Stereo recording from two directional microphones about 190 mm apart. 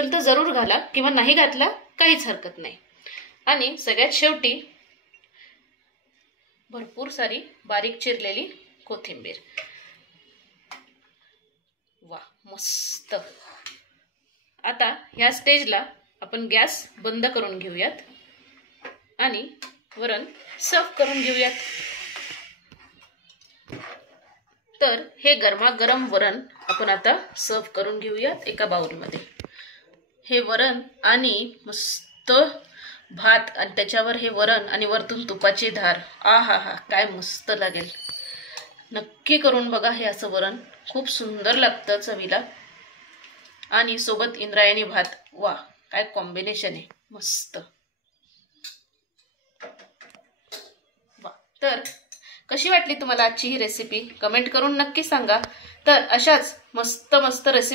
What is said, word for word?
तर जरूर घाला किंवा नाही घातला काहीच हरकत नाही। आणि सगळ्यात शेवटी भरपूर सारी बारीक चिरलेली कोथिंबीर। वा मस्त। आता ह्या स्टेजला आपण गॅस बंद करून घेऊयात आणि वरण सर्व करून घेऊयात। तर हे गरमागरम वरण आपण आता सर्व करून घेऊयात एका बाउलमध्ये। हे वरण आणि मस्त भात आणि त्याच्यावर हे वरण आणि वरतून तुपाची धार, आहा हा काय मस्त लागेल। नक्की करून बघा हे असं वरण, खूप सुंदर लागतं चवीला। आणि सोबत इंद्रायणी भात, वा काय कॉम्बिनेशन आहे, मस्त वा। तर कशी वाटली तुम्हाला आजची ही रेसिपी कमेंट करून नक्की सांगा। तर अशाच मस्त मस्त रेसिपी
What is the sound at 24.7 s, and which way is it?
A woman's voice, 45° left (ahead or behind).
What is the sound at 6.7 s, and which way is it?
A woman's voice, 55° left (ahead or behind).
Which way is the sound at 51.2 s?
70° left (ahead or behind).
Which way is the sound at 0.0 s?
40° left (ahead or behind).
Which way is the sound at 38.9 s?
90° left.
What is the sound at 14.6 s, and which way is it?
Speech, 45° left (ahead or behind).